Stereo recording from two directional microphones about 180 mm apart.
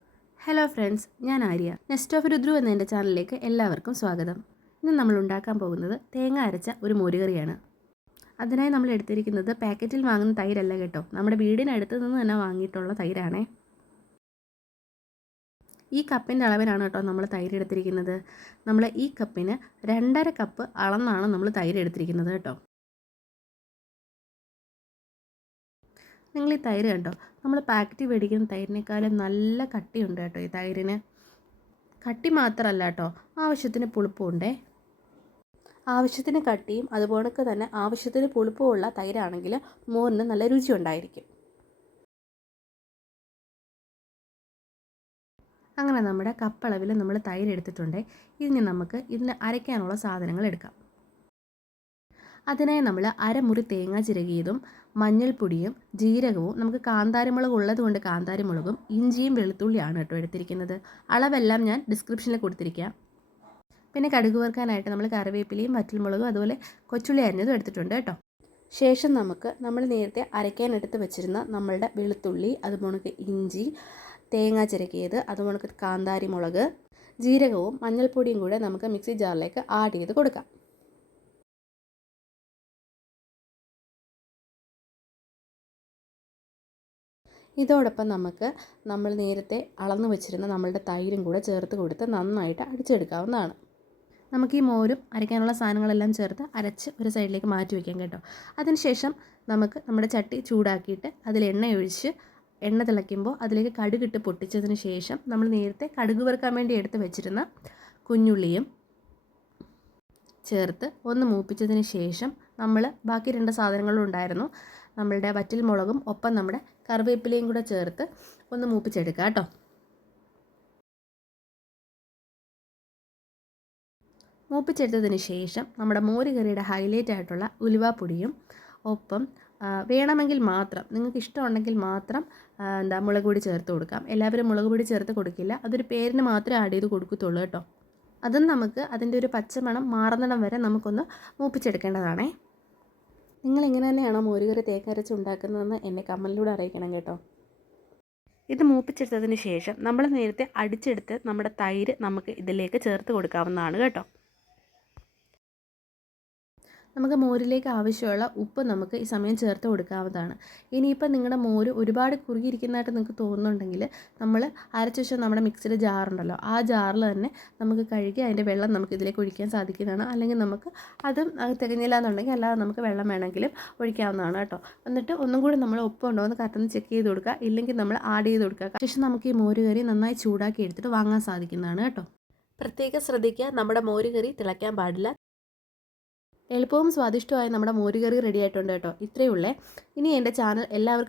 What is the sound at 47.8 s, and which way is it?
A woman's voice, 20° left (ahead or behind).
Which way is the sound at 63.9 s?
20° left (ahead or behind).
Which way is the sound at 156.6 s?
15° left (ahead or behind).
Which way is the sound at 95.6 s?
20° left (ahead or behind).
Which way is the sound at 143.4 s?
20° left (ahead or behind).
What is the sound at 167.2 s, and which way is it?
A woman's voice, 15° left (ahead or behind).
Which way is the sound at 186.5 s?
25° left (ahead or behind).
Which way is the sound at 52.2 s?
20° left (ahead or behind).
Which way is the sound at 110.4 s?
25° left (ahead or behind).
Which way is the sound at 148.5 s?
5° left (ahead or behind).